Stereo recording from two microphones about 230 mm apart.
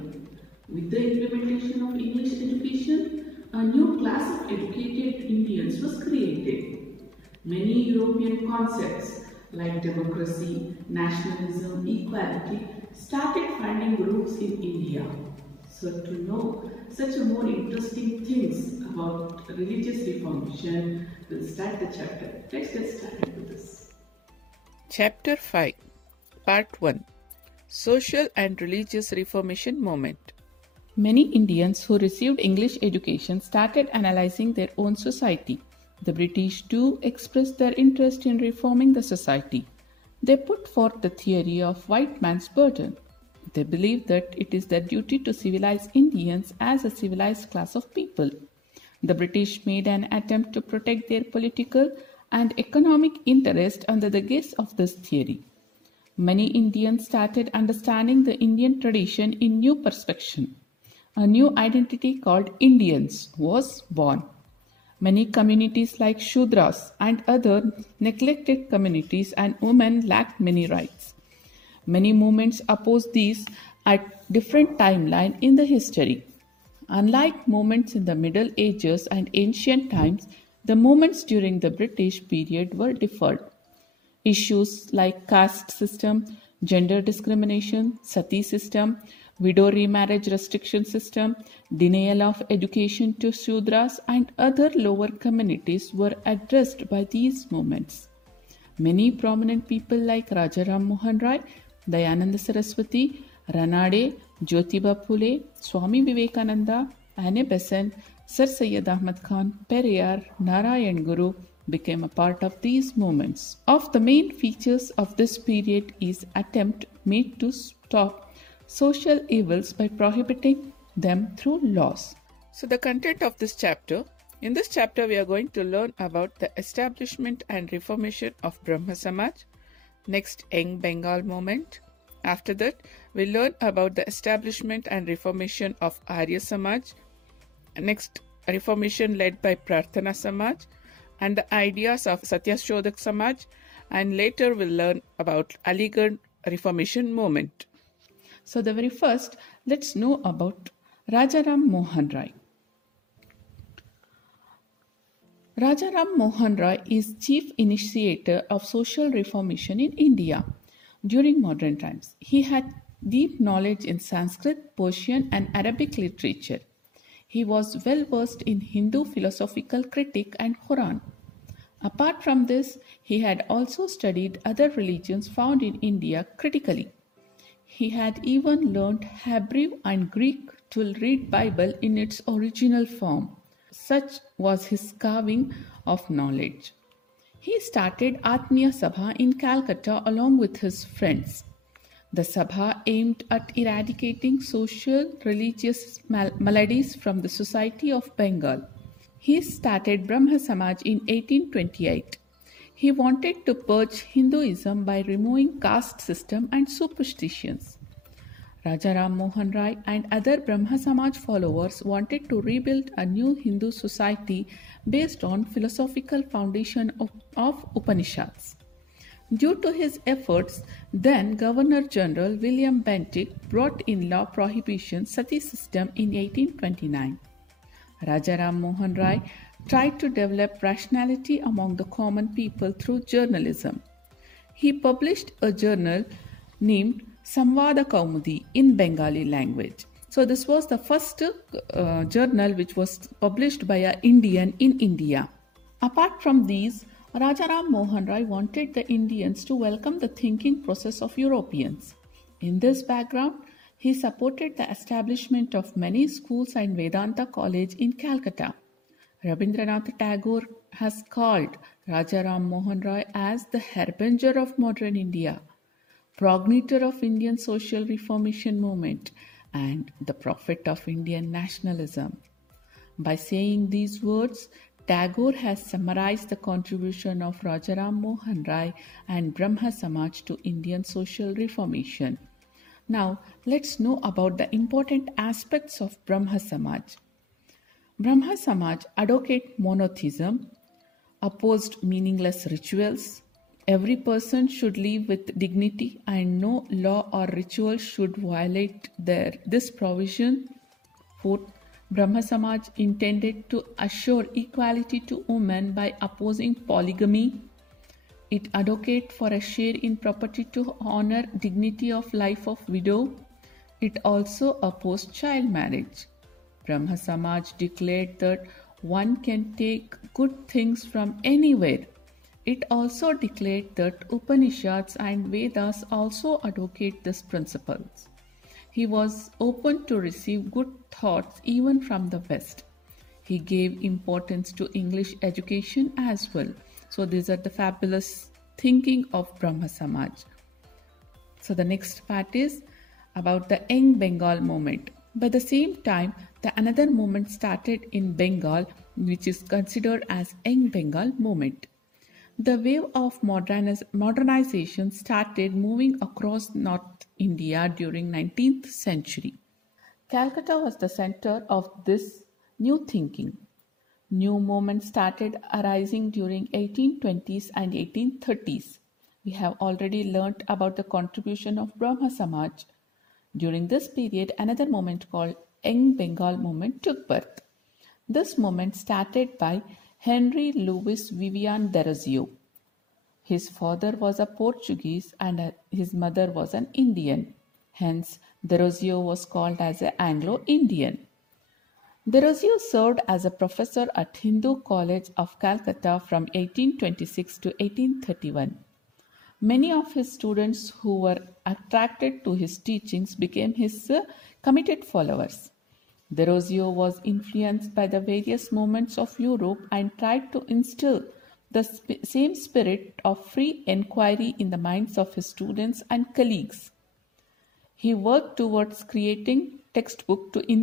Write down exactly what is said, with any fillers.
With the implementation of English education, a new class of educated Indians was created. Many European concepts like democracy, nationalism, equality started finding roots in India. So to know such a more interesting things about religious reformation, we'll start the chapter. Let's get started with this. Chapter five, Part one, Social and Religious Reformation Movement. Many Indians who received English education started analyzing their own society. The British too expressed their interest in reforming the society. They put forth the theory of white man's burden. They believed that it is their duty to civilize Indians as a civilized class of people. The British made an attempt to protect their political and economic interest under the guise of this theory. Many Indians started understanding the Indian tradition in new perspective. A new identity called Indians was born. Many communities like Shudras and other neglected communities and women lacked many rights. Many movements opposed these at different timelines in the history. Unlike movements in the Middle Ages and ancient times, the movements during the British period were deferred. Issues like caste system, gender discrimination, sati system, widow remarriage restriction system, denial of education to Shudras and other lower communities were addressed by these movements. Many prominent people like Raja Ram Mohan Rai, Dayananda Saraswati, Ranade, Jyotiba Phule, Swami Vivekananda, Anne Besant, Sir Syed Ahmad Khan, Periyar, Narayan Guru became a part of these movements. Of the main features of this period is attempt made to stop social evils by prohibiting them through laws. So the content of this chapter. In this chapter we are going to learn about the establishment and reformation of Brahma Samaj, next Young Bengal movement. After that we learn about the establishment and reformation of Arya Samaj, next reformation led by Prarthana Samaj and the ideas of Satyashodhak Samaj, and later we'll learn about Aligarh Reformation movement. So the very first, let's know about Raja Ram Mohan Rai. Raja Ram Mohan Rai is chief initiator of social reformation in India during modern times. He had deep knowledge in Sanskrit, Persian and Arabic literature. He was well versed in Hindu philosophical critique and Quran. Apart from this, he had also studied other religions found in India critically. He had even learned Hebrew and Greek to read Bible in its original form. Such was his carving of knowledge. He started Atmiya Sabha in Calcutta along with his friends. The Sabha aimed at eradicating social religious mal- maladies from the society of Bengal. He started Brahma Samaj in eighteen twenty-eight. He wanted to purge Hinduism by removing caste system and superstitions. Raja Ram Mohan Rai and other Brahma Samaj followers wanted to rebuild a new Hindu society based on philosophical foundation of, of Upanishads. Due to his efforts, then Governor General William Bentinck brought in law prohibition sati system in eighteen twenty-nine. Raja Ram Mohan Rai tried to develop rationality among the common people through journalism. He published a journal named Samvada Kaumudi in Bengali language. So this was the first uh, journal which was published by an Indian in India. Apart from these, Raja Ram Mohan Rai wanted the Indians to welcome the thinking process of Europeans. In this background, he supported the establishment of many schools and Vedanta College in Calcutta. Rabindranath Tagore has called Raja Ram Mohan Rai as the harbinger of modern India, progenitor of Indian social reformation movement, and the prophet of Indian nationalism. By saying these words, Tagore has summarized the contribution of Raja Ram Mohan Rai and Brahma Samaj to Indian social reformation. Now, let's know about the important aspects of Brahma Samaj. Brahma Samaj advocate monotheism, opposed meaningless rituals. Every person should live with dignity and no law or ritual should violate their, this provision. Fourth, Brahma Samaj intended to assure equality to women by opposing polygamy. It advocates for a share in property to honor dignity of life of widow. It also opposed child marriage. Brahma Samaj declared that one can take good things from anywhere. It also declared that Upanishads and Vedas also advocate these principles. He was open to receive good thoughts even from the West. He gave importance to English education as well. So these are the fabulous thinking of Brahma Samaj. So the next part is about the Young Bengal movement. By the same time, the another movement started in Bengal, which is considered as Young Bengal movement. The wave of moderniz- modernization started moving across North India during nineteenth century. Calcutta was the center of this new thinking. New movements started arising during eighteen twenties and eighteen thirties. We have already learnt about the contribution of Brahma Samaj. During this period, another movement called Young Bengal movement took birth. This movement started by Henry Louis Vivian D'Orazio. His father was a Portuguese and his mother was an Indian. Hence, D'Orazio was called as an Anglo-Indian. D'Orazio served as a professor at Hindu College of Calcutta from eighteen twenty-six to eighteen thirty-one. Many of his students who were attracted to his teachings became his uh, committed followers. D'Orazio was influenced by the various movements of Europe and tried to instill the sp- same spirit of free inquiry in the minds of his students and colleagues. He worked towards creating textbook to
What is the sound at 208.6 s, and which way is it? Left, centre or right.
A woman's voice, left.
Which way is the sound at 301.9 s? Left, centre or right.
Left.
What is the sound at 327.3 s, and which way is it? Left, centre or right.
A woman's voice, left.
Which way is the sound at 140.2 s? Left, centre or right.
Left.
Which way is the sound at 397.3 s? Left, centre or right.
Left.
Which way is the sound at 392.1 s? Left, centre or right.
Left.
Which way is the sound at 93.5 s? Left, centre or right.
Left.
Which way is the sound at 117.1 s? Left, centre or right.
Left.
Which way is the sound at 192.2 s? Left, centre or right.
Left.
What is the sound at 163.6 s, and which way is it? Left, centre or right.
A woman's voice, left.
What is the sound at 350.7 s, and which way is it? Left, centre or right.
Speech, left.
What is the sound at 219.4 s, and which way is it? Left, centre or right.
A woman's voice, left.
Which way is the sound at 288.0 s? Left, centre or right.
Left.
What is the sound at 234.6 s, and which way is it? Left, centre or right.
A woman's voice, left.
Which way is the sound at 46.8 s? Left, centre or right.
Left.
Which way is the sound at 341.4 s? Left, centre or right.
Left.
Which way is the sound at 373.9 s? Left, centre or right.
Left.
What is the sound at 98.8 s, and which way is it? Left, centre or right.
A woman's voice, left.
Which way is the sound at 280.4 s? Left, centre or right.
Left.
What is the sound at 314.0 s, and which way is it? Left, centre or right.
A woman's voice, left.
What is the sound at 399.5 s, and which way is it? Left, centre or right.
A woman's voice, left.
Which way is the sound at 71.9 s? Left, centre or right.
Left.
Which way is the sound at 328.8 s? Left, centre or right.
Left.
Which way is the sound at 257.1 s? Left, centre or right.
Left.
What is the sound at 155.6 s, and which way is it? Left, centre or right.
Speech, left.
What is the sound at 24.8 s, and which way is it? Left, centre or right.
Speech, left.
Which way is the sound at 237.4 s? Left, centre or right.
Left.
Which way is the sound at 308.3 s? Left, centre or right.
Left.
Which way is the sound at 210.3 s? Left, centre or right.
Left.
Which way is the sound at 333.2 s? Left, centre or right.
Left.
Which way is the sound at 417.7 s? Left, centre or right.
Left.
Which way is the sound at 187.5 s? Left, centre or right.
Left.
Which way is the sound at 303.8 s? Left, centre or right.
Left.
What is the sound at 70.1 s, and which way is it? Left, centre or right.
Speech, left.